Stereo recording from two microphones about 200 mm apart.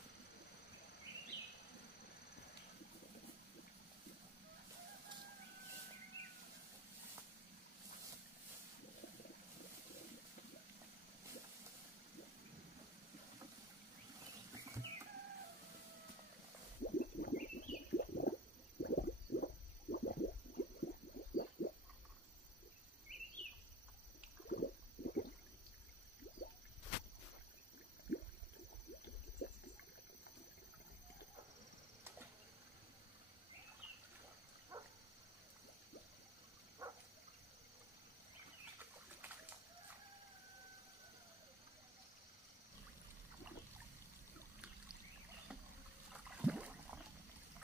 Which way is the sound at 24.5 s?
50° left (ahead or behind).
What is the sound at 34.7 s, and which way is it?
Dog, 15° right (ahead or behind).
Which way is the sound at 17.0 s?
45° left (ahead or behind).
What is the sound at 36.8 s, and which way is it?
Dog, 15° right (ahead or behind).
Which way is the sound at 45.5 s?
5° right (ahead or behind).